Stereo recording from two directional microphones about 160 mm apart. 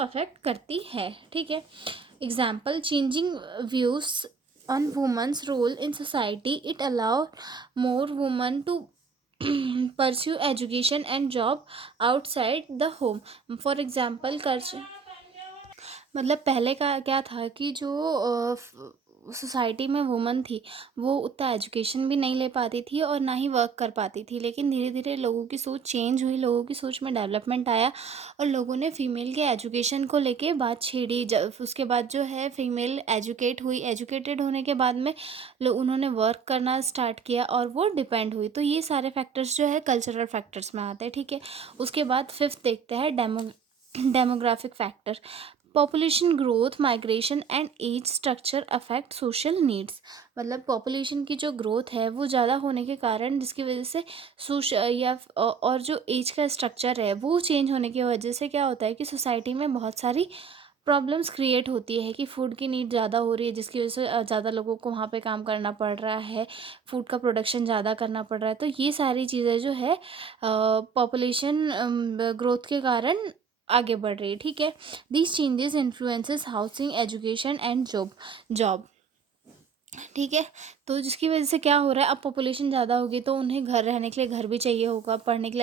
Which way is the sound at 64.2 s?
35° right (ahead or behind).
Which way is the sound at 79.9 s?
45° right (ahead or behind).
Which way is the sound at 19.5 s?
35° right (ahead or behind).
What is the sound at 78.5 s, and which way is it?
A woman's voice, 45° right (ahead or behind).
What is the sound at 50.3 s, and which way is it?
Speech, 20° right (ahead or behind).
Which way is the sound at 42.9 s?
35° right (ahead or behind).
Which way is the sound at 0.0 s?
40° right (ahead or behind).